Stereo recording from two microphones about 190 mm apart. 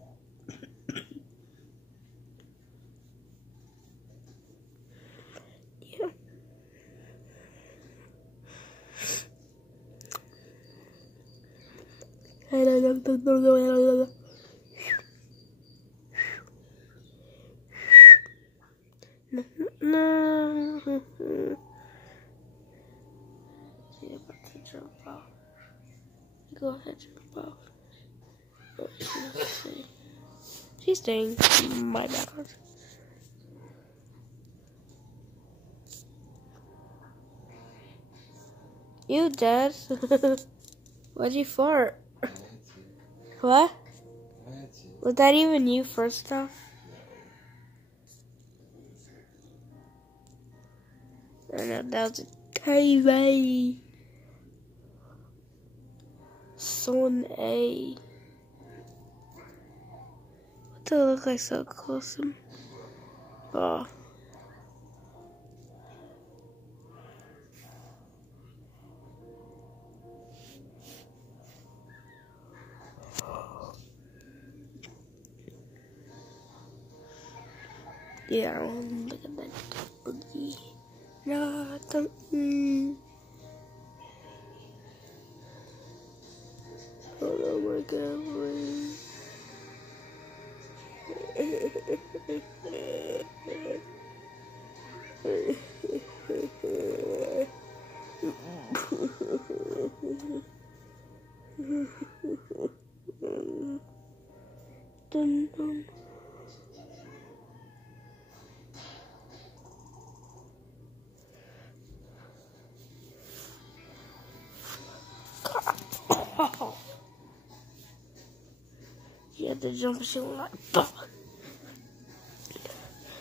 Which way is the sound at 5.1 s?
15° left (ahead or behind).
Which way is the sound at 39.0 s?
5° right (ahead or behind).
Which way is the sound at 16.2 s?
15° left (ahead or behind).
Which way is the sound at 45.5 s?
25° left (ahead or behind).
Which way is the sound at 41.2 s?
30° right (ahead or behind).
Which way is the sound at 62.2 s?
10° left (ahead or behind).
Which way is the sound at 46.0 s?
10° left (ahead or behind).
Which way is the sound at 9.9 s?
15° left (ahead or behind).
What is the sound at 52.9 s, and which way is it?
Speech, 30° left (ahead or behind).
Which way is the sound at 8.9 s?
25° left (ahead or behind).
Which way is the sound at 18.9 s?
20° left (ahead or behind).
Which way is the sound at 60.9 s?
Centre (ahead or behind).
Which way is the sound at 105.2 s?
15° left (ahead or behind).